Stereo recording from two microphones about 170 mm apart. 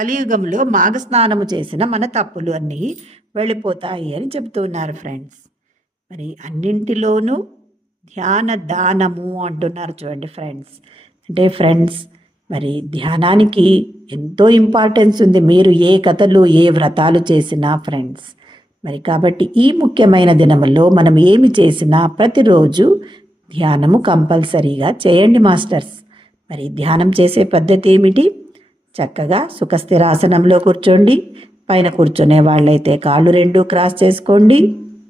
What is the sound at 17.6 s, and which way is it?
Speech, 25° right (ahead or behind).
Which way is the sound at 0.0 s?
50° right (ahead or behind).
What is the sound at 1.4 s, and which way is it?
A man's voice, 25° right (ahead or behind).